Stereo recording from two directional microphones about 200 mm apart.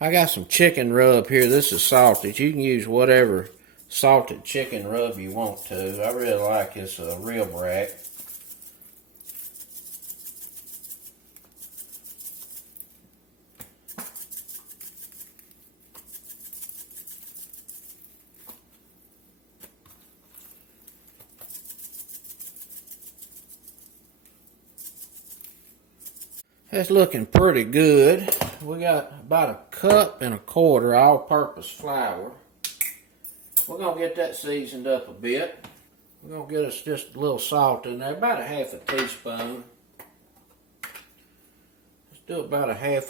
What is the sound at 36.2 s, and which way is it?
Speech, 50° right (ahead or behind).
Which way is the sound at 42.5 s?
50° right (ahead or behind).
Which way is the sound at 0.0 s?
40° right (ahead or behind).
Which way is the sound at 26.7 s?
50° right (ahead or behind).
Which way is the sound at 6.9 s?
40° right (ahead or behind).